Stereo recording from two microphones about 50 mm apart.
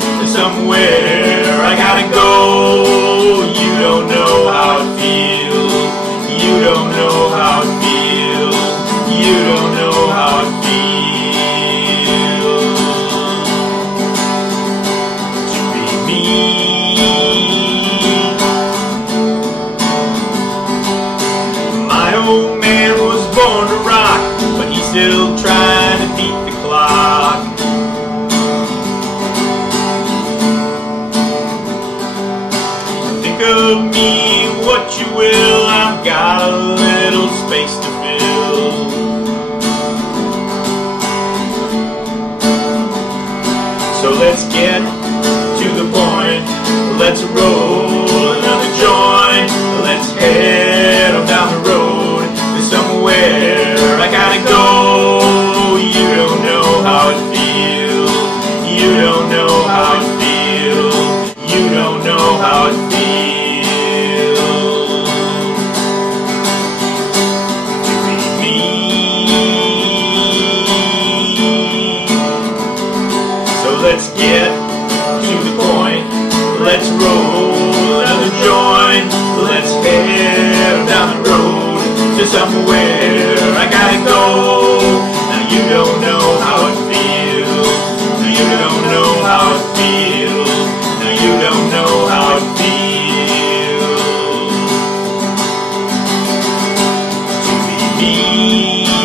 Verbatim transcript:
There's somewhere I gotta go. You don't know how it feels. You don't know how it feels. You don't know how it feels to be me. My old man was born to rock, but he's still trying to beat the clock. Think of me what you will, I've got a little space to fill. So let's get to the point, let's roll another joint, let's head on down the road. There's somewhere I gotta go. You don't know how it feels. You don't know how it feels. You don't know how it feels to be me. So let's get to the point, let's roll another joint, let's head down the road to somewhere I gotta go. Now you don't know how it feels. Now you don't know how it feels. Now you don't know how it feels to be me.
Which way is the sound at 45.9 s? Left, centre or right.
Left.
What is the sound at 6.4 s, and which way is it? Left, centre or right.
Music, left.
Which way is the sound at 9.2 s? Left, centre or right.
Left.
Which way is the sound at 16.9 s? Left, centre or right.
Left.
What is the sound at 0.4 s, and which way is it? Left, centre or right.
Music, centre.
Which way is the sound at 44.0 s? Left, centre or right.
Left.